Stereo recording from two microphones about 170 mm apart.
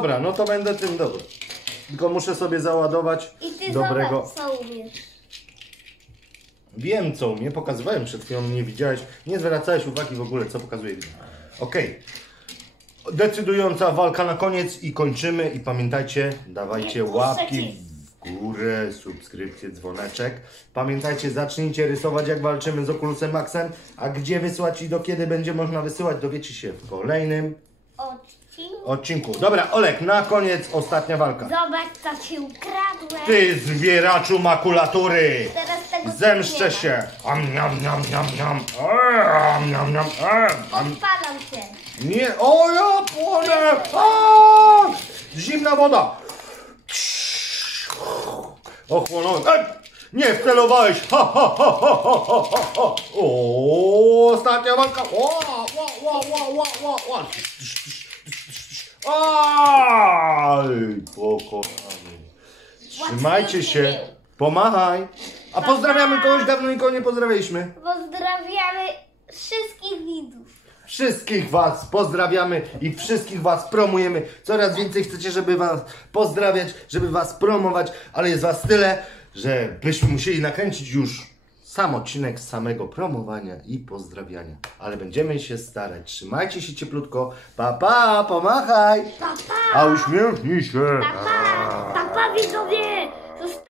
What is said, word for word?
Dobra, no to będę tym dobry. Tylko muszę sobie załadować I ty dobrego... zobacz, co umiesz. Wiem, co umie. Pokazywałem przed chwilą, nie widziałeś. Nie zwracałeś uwagi w ogóle, co pokazuje. Okej. Okay. Decydująca walka na koniec i kończymy. I pamiętajcie, dawajcie łapki w górę, subskrypcję, dzwoneczek. Pamiętajcie, zacznijcie rysować, jak walczymy z Oculusem Maxem. A gdzie wysłać i do kiedy będzie można wysyłać, dowiecie się w kolejnym odcinku. odcinku. Dobra, Olek, na koniec ostatnia walka. Zobacz, co ci ukradłem. Ty zbieraczu makulatury. Teraz tego zemszczę się. Am, niam, niam, niam, niam. Am, niam, niam. Podpalam cię. Nie, o ja płonę. A! Zimna woda. Ochłonąłem. E! Nie, wcelowałeś. Ha, ha, ha, ha, ha, ha, ha. O, ostatnia walka. O, ła, ła, ła, ła, ła, ła. Aj, pokochany. Trzymajcie się. Pomachaj. A pozdrawiamy kogoś, dawno nikogo nie pozdrawialiśmy. Pozdrawiamy wszystkich widzów. Wszystkich was pozdrawiamy i wszystkich was promujemy. Coraz więcej chcecie, żeby was pozdrawiać, żeby was promować, ale jest was tyle, że byśmy musieli nakręcić już sam odcinek z samego promowania i pozdrawiania. Ale będziemy się starać. Trzymajcie się cieplutko. Pa, pa, pomachaj. Pa, pa. A uśmiechnij się. Pa, pa, pa, pa widzowie.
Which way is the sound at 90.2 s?
Centre (ahead or behind).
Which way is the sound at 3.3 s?
15° right (ahead or behind).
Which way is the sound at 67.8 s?
15° right (ahead or behind).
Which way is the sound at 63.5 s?
Centre (ahead or behind).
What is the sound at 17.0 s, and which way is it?
Speech, 15° right (ahead or behind).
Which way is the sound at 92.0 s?
10° right (ahead or behind).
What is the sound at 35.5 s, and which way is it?
A woman's voice, 15° right (ahead or behind).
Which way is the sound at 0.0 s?
10° left (ahead or behind).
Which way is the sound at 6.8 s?
Centre (ahead or behind).